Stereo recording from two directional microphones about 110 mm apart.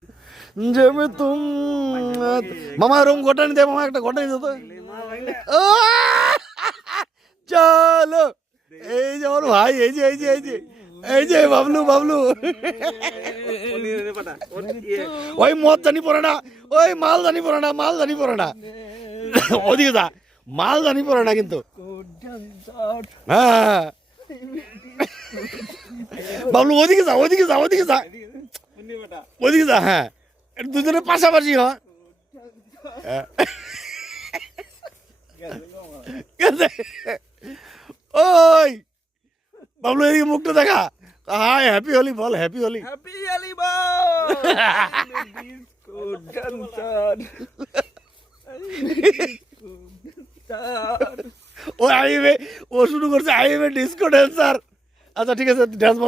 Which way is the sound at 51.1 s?
Centre (ahead or behind).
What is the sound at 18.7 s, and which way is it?
Cough, 55° left (ahead or behind).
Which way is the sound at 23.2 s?
Centre (ahead or behind).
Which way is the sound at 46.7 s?
30° left (ahead or behind).